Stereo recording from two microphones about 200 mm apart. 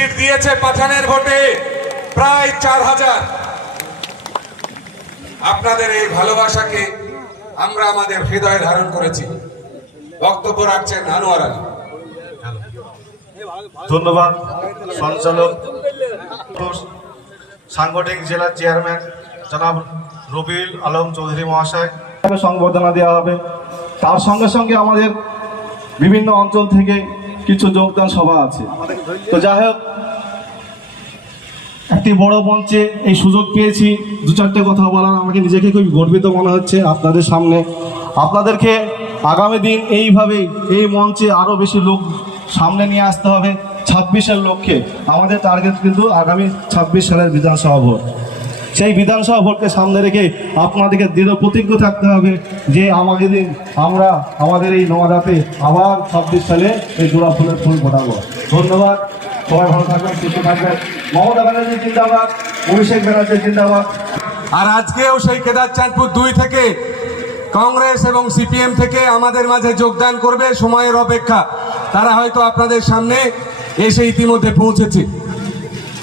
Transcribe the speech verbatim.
দিয়েছে পাঠানের ভোটে প্রায় চার হাজার। আপনাদের এই ভালোবাসাকে আমরা আমাদের হৃদয়ে ধারণ করেছি। বক্তব্য রাখছেন আনোয়ার আলী। ধন্যবাদ সঞ্চালক সাংগঠনিক জেলার চেয়ারম্যান জনাব রবিউল আলম চৌধুরী মহাশয় সংবর্ধনা দেওয়া হবে। তার সঙ্গে সঙ্গে আমাদের বিভিন্ন অঞ্চল থেকে কিছু যোগদান সভা আছে। তো যাই হোক, একটি বড় মঞ্চে এই সুযোগ পেয়েছি দু চারটে কথা বলার, আমাকে নিজেকে খুব গর্বিত মনে হচ্ছে আপনাদের সামনে। আপনাদেরকে আগামী দিন এইভাবেই এই মঞ্চে আরও বেশি লোক সামনে নিয়ে আসতে হবে। ছাব্বিশের লক্ষ্যে আমাদের টার্গেট কিন্তু আগামী ছাব্বিশ সালের বিধানসভা ভোট। সেই বিধানসভা ভোটকে সামনে রেখে আপনাদেরকে দৃঢ় প্রতিজ্ঞ থাকতে হবে যে আমাকে দিন আমরা আমাদের এই নওয়াদাতে আবার ছাব্বিশ সালে এই জোড়া ফুলের ফুল ফোটাবো। ধন্যবাদ, সবাই ভালো থাকবেন, সুস্থ থাকবেন। মমতা ব্যানার্জি জিন্দাবাদ, অভিষেক ব্যানার্জি জিন্দাবাদ। আর আজকেও সেই কেদারচাঁদপুর দুই থেকে কংগ্রেস এবং সিপিএম থেকে আমাদের মাঝে যোগদান করবে, সময়ের অপেক্ষা। তারা হয়তো আপনাদের সামনে এসে ইতিমধ্যে পৌঁছেছে।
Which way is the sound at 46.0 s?
50° right (ahead or behind).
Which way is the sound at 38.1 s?
Centre (ahead or behind).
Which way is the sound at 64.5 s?
20° left (ahead or behind).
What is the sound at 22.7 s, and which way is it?
A man's voice, 40° left (ahead or behind).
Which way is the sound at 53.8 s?
25° right (ahead or behind).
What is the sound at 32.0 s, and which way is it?
A man's voice, 40° right (ahead or behind).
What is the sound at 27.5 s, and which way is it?
A man's voice, 50° left (ahead or behind).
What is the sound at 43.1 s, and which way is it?
A man's voice, 35° left (ahead or behind).